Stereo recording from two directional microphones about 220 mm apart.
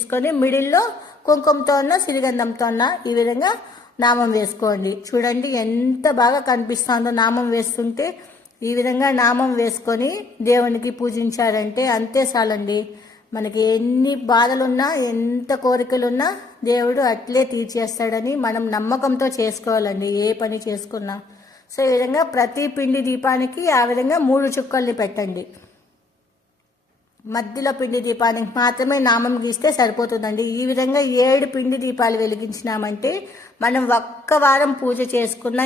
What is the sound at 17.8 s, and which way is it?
A woman's voice, 15° left (ahead or behind).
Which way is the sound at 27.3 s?
15° left (ahead or behind).